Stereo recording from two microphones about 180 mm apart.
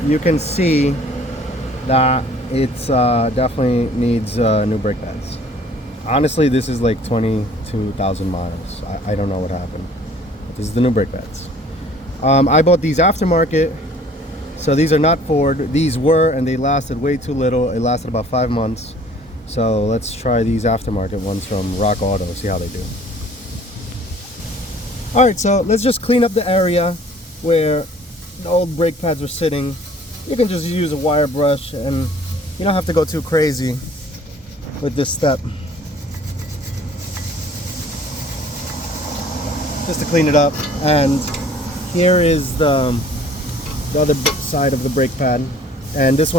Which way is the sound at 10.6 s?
35° left (ahead or behind).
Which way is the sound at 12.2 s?
40° left (ahead or behind).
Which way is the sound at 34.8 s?
30° left (ahead or behind).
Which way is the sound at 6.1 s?
35° left (ahead or behind).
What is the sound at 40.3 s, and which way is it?
Speech, 40° left (ahead or behind).